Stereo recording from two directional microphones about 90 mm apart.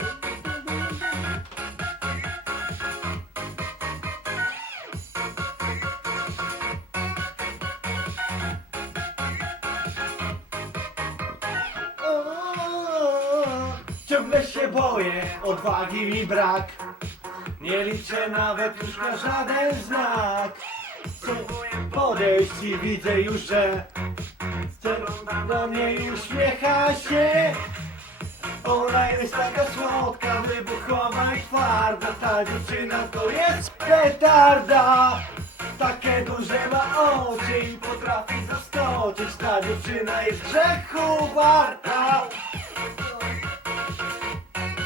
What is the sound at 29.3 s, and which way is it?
Music, 20° right (ahead or behind).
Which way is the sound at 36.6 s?
20° right (ahead or behind).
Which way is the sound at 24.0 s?
20° right (ahead or behind).